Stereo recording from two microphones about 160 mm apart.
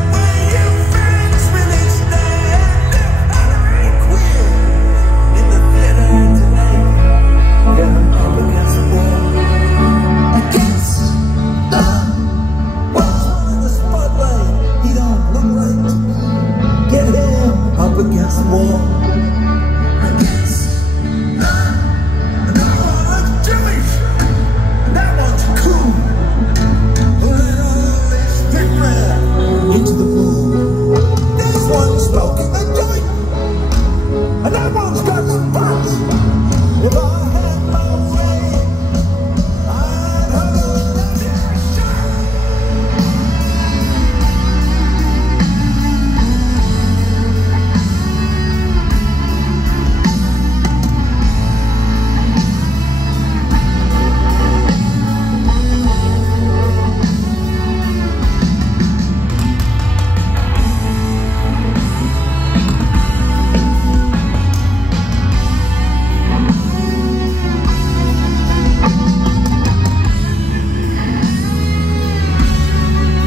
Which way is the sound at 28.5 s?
50° right (ahead or behind).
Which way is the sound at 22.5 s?
75° right (ahead or behind).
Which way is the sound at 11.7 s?
20° right (ahead or behind).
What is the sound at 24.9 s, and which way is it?
Music, 90° right.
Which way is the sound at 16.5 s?
25° right (ahead or behind).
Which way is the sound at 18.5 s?
50° right (ahead or behind).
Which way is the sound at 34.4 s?
25° right (ahead or behind).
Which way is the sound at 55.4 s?
30° right (ahead or behind).